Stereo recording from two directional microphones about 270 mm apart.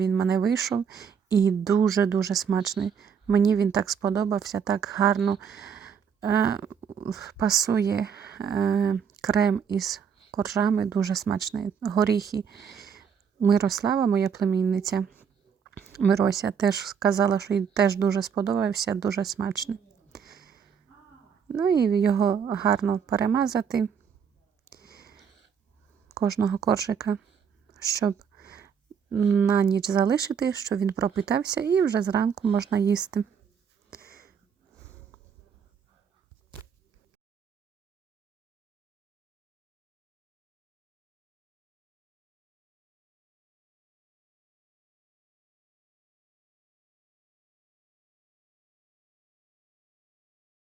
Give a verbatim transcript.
Він в мене вийшов і дуже-дуже смачний. Мені він так сподобався, так гарно е, пасує е, крем із коржами, дуже смачний. Горіхи. Мирослава, моя племінниця Мирося, теж сказала, що їй теж дуже сподобався, дуже смачний. Ну і його гарно перемазати, кожного коржика, щоб на ніч залишити, щоб він пропитався, і вже зранку можна їсти.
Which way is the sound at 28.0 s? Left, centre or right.
Centre.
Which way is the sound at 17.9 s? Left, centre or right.
Centre.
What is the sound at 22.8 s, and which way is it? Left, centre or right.
Speech, centre.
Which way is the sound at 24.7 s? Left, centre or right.
Right.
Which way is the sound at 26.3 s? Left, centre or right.
Centre.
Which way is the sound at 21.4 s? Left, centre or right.
Centre.